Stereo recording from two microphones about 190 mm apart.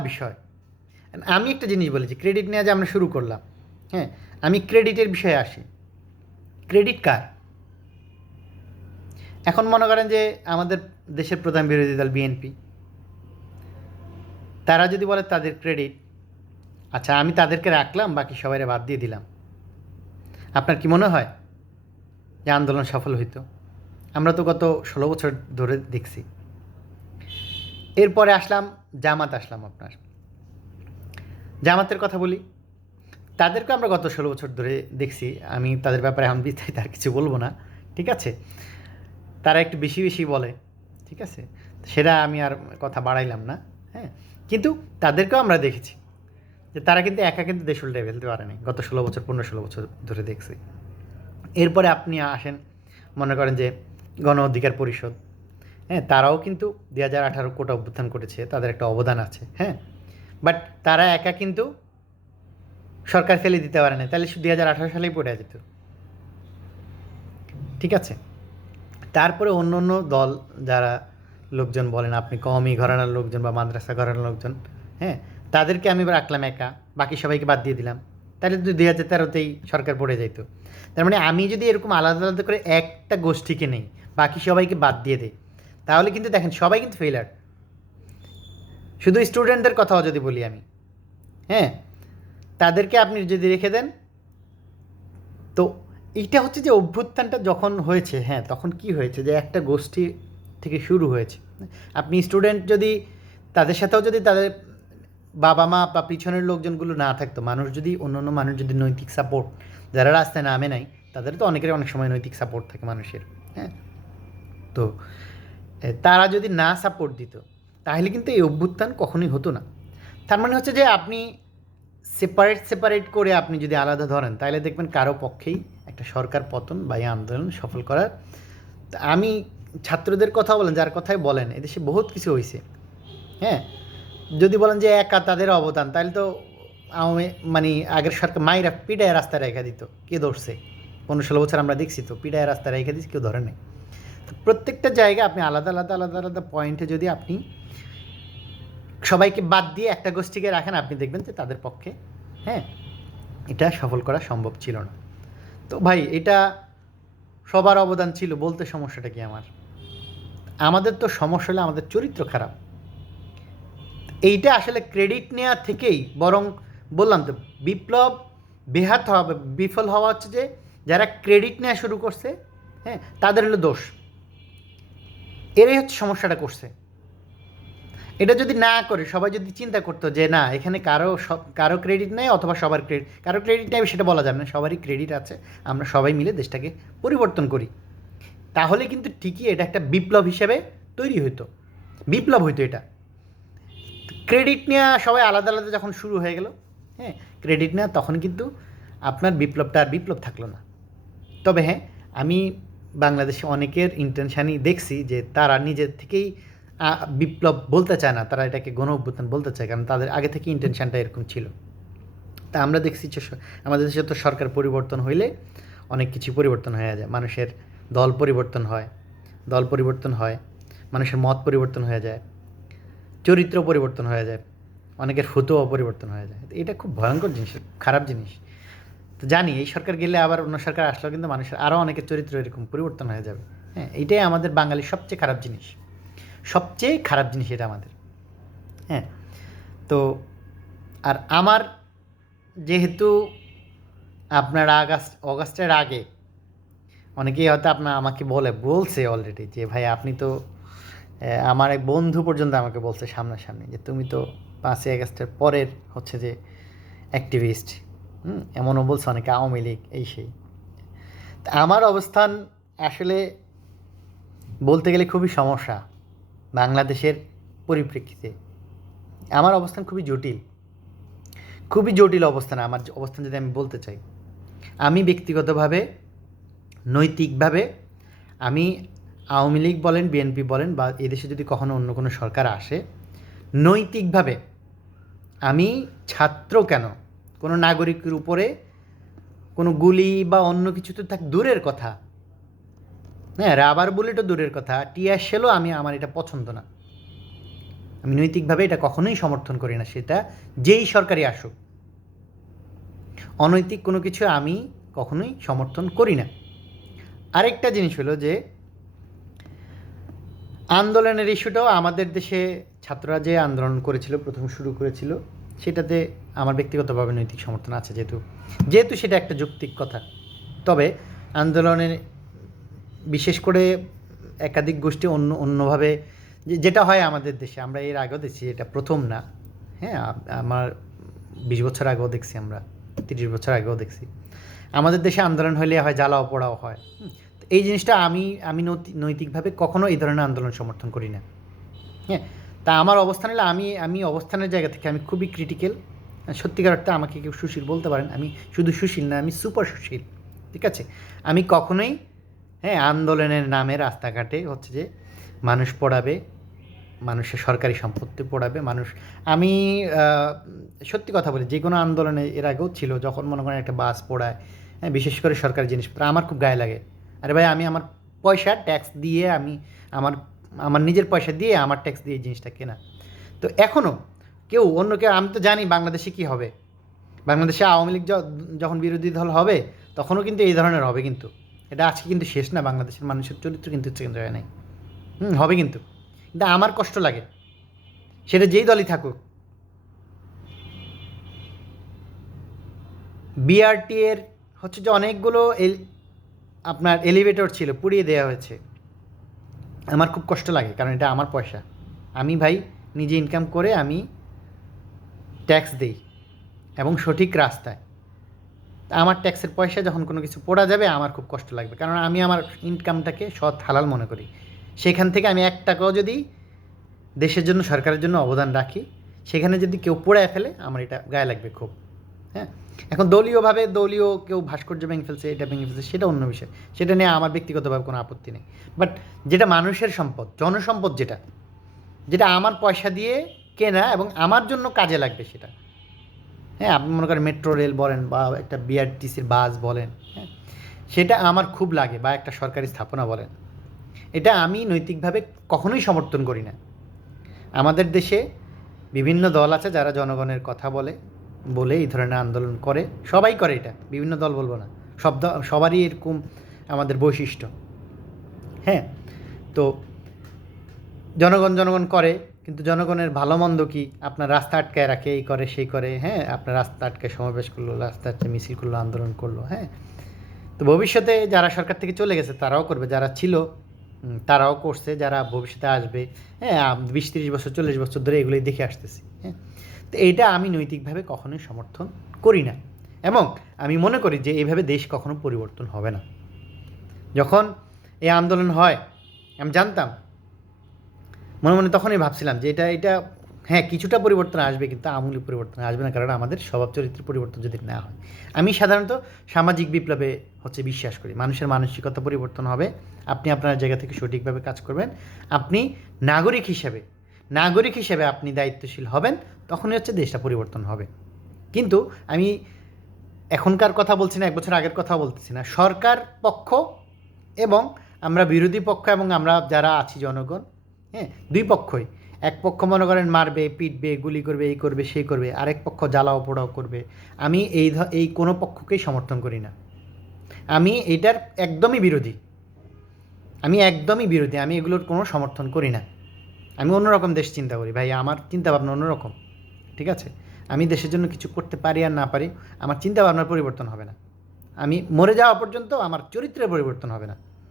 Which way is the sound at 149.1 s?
Centre (ahead or behind).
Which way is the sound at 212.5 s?
5° right (ahead or behind).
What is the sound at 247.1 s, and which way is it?
Speech, centre (ahead or behind).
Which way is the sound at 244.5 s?
Centre (ahead or behind).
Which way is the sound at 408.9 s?
Centre (ahead or behind).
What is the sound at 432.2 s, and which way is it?
A man's voice, 5° left (ahead or behind).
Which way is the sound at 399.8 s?
5° left (ahead or behind).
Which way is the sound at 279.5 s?
Centre (ahead or behind).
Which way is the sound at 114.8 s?
5° left (ahead or behind).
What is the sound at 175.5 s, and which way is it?
Speech, centre (ahead or behind).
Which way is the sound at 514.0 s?
Centre (ahead or behind).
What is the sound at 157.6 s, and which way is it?
Speech, centre (ahead or behind).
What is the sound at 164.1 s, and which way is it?
Speech, centre (ahead or behind).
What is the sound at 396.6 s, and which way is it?
A man's voice, 5° left (ahead or behind).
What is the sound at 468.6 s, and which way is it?
A man's voice, 5° left (ahead or behind).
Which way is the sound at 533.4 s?
Centre (ahead or behind).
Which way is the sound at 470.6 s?
5° left (ahead or behind).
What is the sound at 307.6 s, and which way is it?
Speech, 5° left (ahead or behind).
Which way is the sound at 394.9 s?
5° left (ahead or behind).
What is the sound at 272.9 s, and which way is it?
Speech, 5° left (ahead or behind).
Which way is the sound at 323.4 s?
Centre (ahead or behind).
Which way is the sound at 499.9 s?
5° left (ahead or behind).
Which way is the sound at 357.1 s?
Centre (ahead or behind).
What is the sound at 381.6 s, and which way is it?
Speech, centre (ahead or behind).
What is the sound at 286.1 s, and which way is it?
A man's voice, centre (ahead or behind).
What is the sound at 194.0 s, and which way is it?
A man's voice, 5° left (ahead or behind).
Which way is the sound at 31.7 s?
Centre (ahead or behind).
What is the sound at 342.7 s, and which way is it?
Speech, 5° left (ahead or behind).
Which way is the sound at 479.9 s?
5° left (ahead or behind).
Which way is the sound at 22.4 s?
Centre (ahead or behind).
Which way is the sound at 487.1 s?
5° left (ahead or behind).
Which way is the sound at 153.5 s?
Centre (ahead or behind).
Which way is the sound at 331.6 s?
5° left (ahead or behind).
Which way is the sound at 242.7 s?
Centre (ahead or behind).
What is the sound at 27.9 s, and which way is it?
Speech, centre (ahead or behind).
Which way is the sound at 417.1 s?
5° left (ahead or behind).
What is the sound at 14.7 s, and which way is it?
Speech, centre (ahead or behind).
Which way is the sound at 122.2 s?
Centre (ahead or behind).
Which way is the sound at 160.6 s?
5° left (ahead or behind).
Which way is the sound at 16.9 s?
Centre (ahead or behind).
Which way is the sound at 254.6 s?
5° left (ahead or behind).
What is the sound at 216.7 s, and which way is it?
Speech, 5° left (ahead or behind).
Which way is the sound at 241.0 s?
Centre (ahead or behind).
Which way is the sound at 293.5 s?
Centre (ahead or behind).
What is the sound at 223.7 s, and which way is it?
Speech, centre (ahead or behind).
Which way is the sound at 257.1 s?
5° left (ahead or behind).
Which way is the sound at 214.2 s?
Centre (ahead or behind).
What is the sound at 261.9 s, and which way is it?
Speech, centre (ahead or behind).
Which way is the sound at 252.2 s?
5° left (ahead or behind).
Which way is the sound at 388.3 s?
5° left (ahead or behind).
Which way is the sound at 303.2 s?
5° left (ahead or behind).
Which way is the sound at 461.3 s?
Centre (ahead or behind).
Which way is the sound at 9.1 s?
Centre (ahead or behind).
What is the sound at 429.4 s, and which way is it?
Speech, 5° left (ahead or behind).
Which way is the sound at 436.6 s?
5° left (ahead or behind).